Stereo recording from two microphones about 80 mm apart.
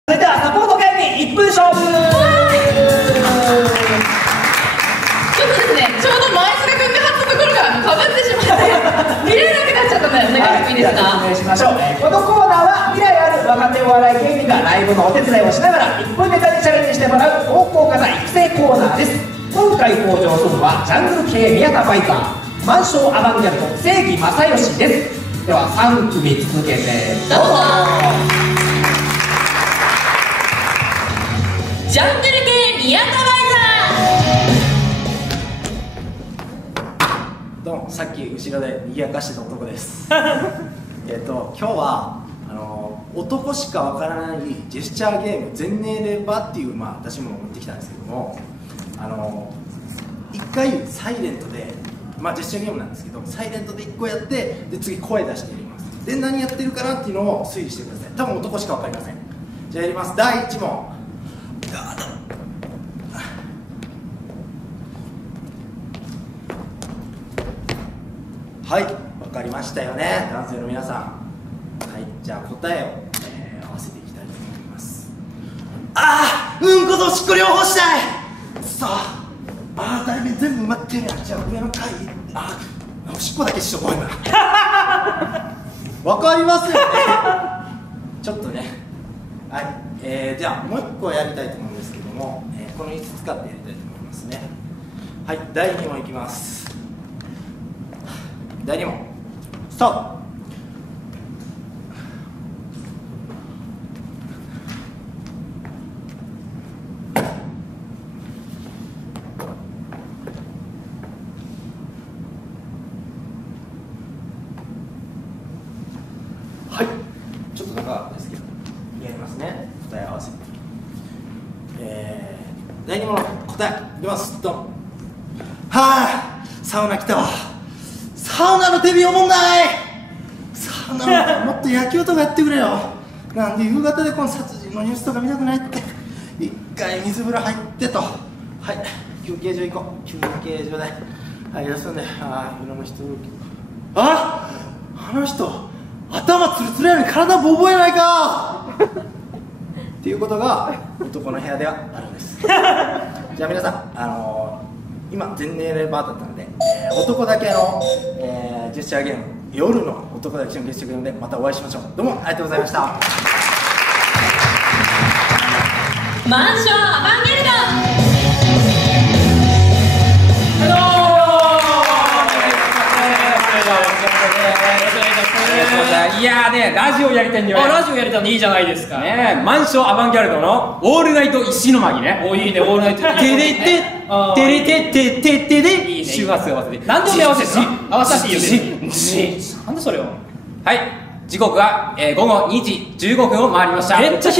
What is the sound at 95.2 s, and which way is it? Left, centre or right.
A man's voice, centre.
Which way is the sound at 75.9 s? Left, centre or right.
Centre.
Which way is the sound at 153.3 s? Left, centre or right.
Centre.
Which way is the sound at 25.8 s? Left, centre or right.
Centre.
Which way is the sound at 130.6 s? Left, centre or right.
Centre.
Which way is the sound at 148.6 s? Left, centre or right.
Right.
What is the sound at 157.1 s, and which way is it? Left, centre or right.
A man's voice, centre.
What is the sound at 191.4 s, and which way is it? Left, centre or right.
A woman's voice, centre.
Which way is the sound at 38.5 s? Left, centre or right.
Centre.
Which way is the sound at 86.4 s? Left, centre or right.
Centre.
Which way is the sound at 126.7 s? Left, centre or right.
Centre.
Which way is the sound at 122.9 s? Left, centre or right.
Centre.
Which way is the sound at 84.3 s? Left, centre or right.
Centre.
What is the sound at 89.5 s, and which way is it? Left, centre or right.
A man's voice, centre.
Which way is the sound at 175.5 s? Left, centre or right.
Centre.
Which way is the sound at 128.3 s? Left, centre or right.
Centre.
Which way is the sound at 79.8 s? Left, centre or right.
Centre.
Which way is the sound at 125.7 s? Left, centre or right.
Centre.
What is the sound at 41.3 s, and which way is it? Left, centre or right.
Speech, centre.